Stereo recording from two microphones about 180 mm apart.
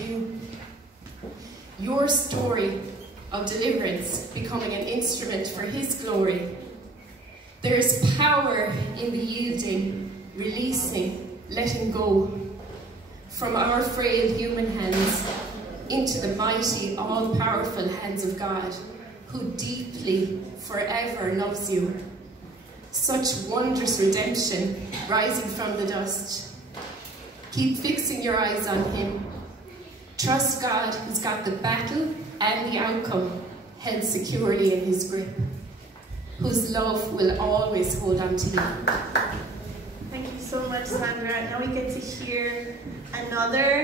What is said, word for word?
Your story of deliverance becoming an instrument for His glory. There is power in the yielding, releasing, letting go from our frail human hands into the mighty, all-powerful hands of God, who deeply, forever loves you. Such wondrous redemption rising from the dust. Keep fixing your eyes on Him. Trust God, who's got the battle and the outcome held securely in His grip, whose love will always hold on to you. Thank you so much, Sandra. Now we get to hear another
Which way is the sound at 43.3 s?
15° right (ahead or behind).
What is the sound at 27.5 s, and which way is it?
A woman's voice, 20° right (ahead or behind).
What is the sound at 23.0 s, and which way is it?
A woman's voice, 20° right (ahead or behind).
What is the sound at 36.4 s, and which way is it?
A woman's voice, 20° right (ahead or behind).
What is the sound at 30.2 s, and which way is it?
A woman's voice, 20° right (ahead or behind).